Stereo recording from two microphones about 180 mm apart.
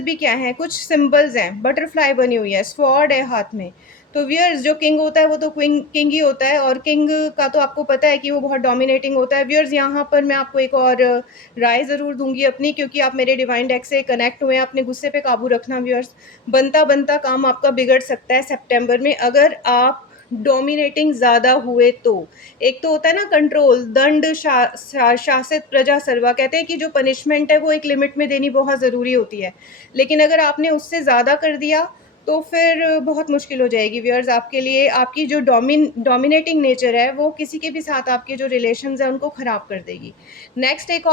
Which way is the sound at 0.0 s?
55° left (ahead or behind).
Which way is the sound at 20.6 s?
50° left (ahead or behind).